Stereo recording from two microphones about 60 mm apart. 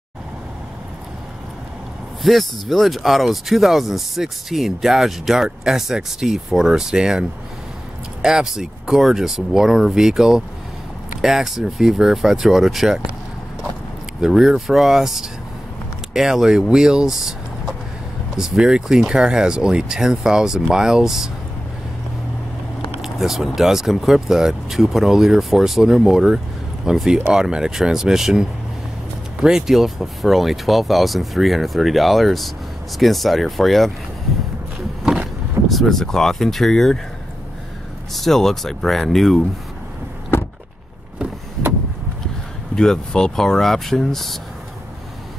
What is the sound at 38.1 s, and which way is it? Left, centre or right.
Speech, centre.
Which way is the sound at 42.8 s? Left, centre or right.
Centre.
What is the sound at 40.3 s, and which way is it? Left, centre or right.
Power windows, left.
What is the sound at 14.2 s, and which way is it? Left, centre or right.
Speech, centre.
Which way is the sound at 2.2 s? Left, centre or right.
Centre.